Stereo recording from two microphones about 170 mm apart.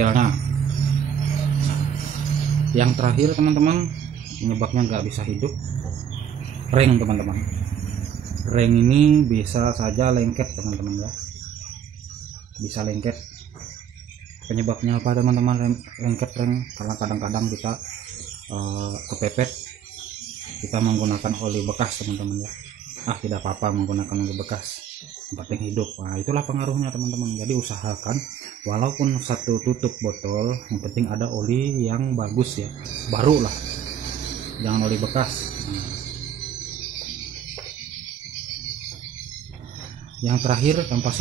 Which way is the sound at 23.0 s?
45° right (ahead or behind).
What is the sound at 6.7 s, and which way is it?
Speech, 40° right (ahead or behind).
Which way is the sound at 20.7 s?
45° right (ahead or behind).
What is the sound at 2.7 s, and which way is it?
Speech, 40° right (ahead or behind).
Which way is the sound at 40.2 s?
40° right (ahead or behind).